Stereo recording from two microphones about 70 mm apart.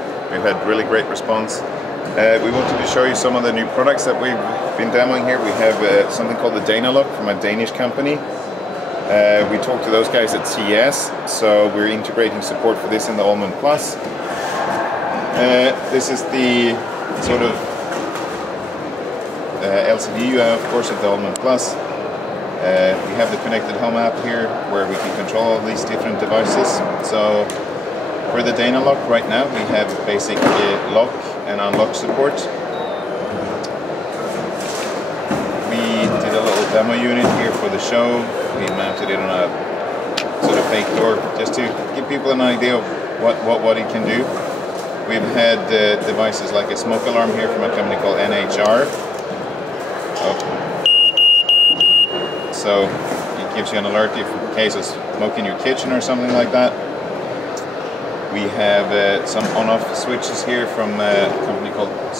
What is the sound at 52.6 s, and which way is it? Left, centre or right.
Speech, centre.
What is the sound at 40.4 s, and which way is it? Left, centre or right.
Speech, centre.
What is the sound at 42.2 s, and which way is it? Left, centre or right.
Speech, centre.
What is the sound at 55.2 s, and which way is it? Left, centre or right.
Speech, centre.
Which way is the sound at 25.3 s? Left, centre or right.
Centre.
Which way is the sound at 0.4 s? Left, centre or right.
Centre.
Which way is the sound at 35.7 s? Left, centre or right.
Centre.